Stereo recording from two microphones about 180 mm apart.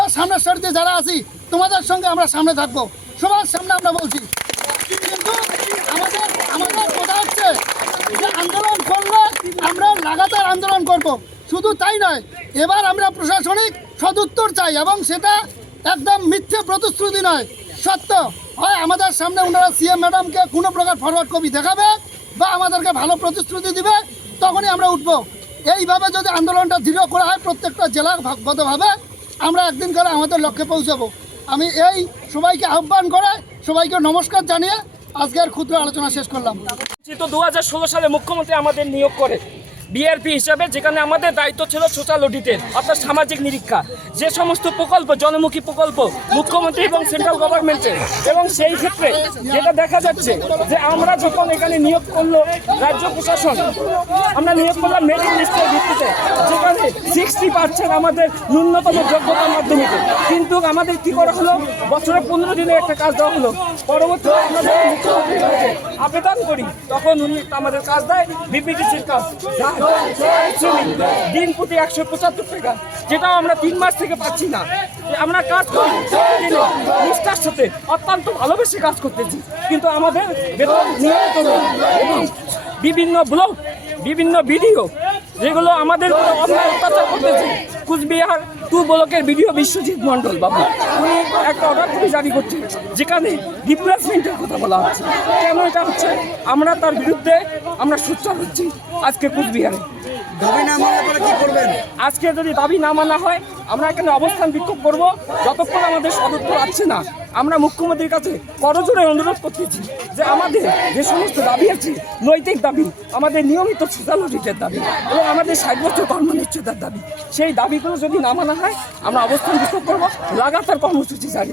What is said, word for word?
সামনে সারিতে যারা আছি তোমাদের সঙ্গে আমরা সামনে থাকবো, সবার সামনে আমরা বলছি। কিন্তু আমাদের আমাদের কথা হচ্ছে যে আন্দোলন করলে আমরা লাগাতার আন্দোলন করব। শুধু তাই নয়, এবার আমরা প্রশাসনিক সদুত্তর চাই এবং সেটা একদম মিথ্যে প্রতিশ্রুতি নয়, সত্য। হয় আমাদের সামনে ওনারা সিএম ম্যাডামকে কোনো প্রকার ফরওয়ার্ড কপি দেখাবে বা আমাদেরকে ভালো প্রতিশ্রুতি দিবে, তখনই আমরা উঠবো। এইভাবে যদি আন্দোলনটা দৃঢ় করা হয় প্রত্যেকটা জেলাগতভাবে, আমরা একদিন করে আমাদের লক্ষ্যে পৌঁছাবো। আমি এই সবাইকে আহ্বান করে সবাইকে নমস্কার জানিয়ে আজকের ক্ষুদ্র আলোচনা শেষ করলাম। তো দু হাজার ষোলো সালে মুখ্যমন্ত্রী আমাদের নিয়োগ করে বিআরপি হিসাবে, যেখানে আমাদের দায়িত্ব ছিল সোশ্যাল অডিটের অর্থাৎ সামাজিক নিরীক্ষা, যে সমস্ত প্রকল্প জনমুখী প্রকল্প মুখ্যমন্ত্রী এবং সেন্ট্রাল গভর্নমেন্টের। এবং সেই ক্ষেত্রে যেটা দেখা যাচ্ছে যে আমরা যখন এখানে নিয়োগ করলো রাজ্য প্রশাসন, আমরা নিয়োগ করলাম মেরিট লিস্টের ভিত্তিতে, যেখানে সিক্সটি পার্সেন্ট আমাদের ন্যূনতম যোগ্যতার মাধ্যমিকে। কিন্তু আমাদের কী করা হলো, বছরে পনেরো দিনে একটা কাজ দেওয়া হলো। পরবর্তীতে আমরা যখন মুখ্যমন্ত্রীর কাছে আবেদন করি তখন উনি আমাদের কাজ দেয় বিপিডিসির কাজ, দিন প্রতি একশো পঁচাত্তর টাকা, যেটাও আমরা তিন মাস থেকে পাচ্ছি না। আমরা কাজ করি নিষ্ঠার সাথে, অত্যন্ত ভালোবেসে কাজ করতেছি, কিন্তু আমাদের বেতন নিয়মিত এবং বিভিন্ন ব্লক বিভিন্ন ভিডিও যেগুলো আমাদের অন্যায় অত্যাচার করতেছে। কুচবিহার টু ব্লকের ভিডিও বিশ্বজিৎ মণ্ডল বাবু উনি একটা অর্ডার কপি জারি করছে, যেখানে রিপ্লেসমেন্টের কথা বলা হচ্ছে। কেন এটা হচ্ছে, আমরা তার বিরুদ্ধে আমরা সোচ্চার হচ্ছি। আজকে কুচবিহারে দাবি না মানলে পরে কি করবেন? আজকে যদি দাবি না মানা হয়, আমরা এখানে অবস্থান বিক্ষোভ করব যতক্ষণ আমাদের সদুত্তর আসছে না। আমরা মুখ্যমন্ত্রীর কাছে করজোড়ে অনুরোধ করতেছি যে আমাদের যে সমস্ত দাবি আছে, নৈতিক দাবি, আমাদের নিয়মিত সোশ্যাল অডিটের দাবি এবং আমাদের ষাট বছর কর্মনিশ্চয়তার দাবি, সেই দাবিগুলো যদি না মানা হয় আমরা অবস্থান বিক্ষোভ করব, লাগাতার কর্মসূচি জারি।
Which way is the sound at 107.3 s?
Centre (ahead or behind).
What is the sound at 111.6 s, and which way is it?
Speech, 20° left (ahead or behind).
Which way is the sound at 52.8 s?
20° left (ahead or behind).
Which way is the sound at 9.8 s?
Centre (ahead or behind).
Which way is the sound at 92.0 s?
10° left (ahead or behind).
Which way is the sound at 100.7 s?
50° left (ahead or behind).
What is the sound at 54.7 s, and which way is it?
Speech, 15° left (ahead or behind).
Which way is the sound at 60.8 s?
15° left (ahead or behind).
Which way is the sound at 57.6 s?
15° left (ahead or behind).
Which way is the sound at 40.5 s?
5° left (ahead or behind).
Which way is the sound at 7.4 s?
5° left (ahead or behind).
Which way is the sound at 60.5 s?
15° left (ahead or behind).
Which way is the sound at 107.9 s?
15° left (ahead or behind).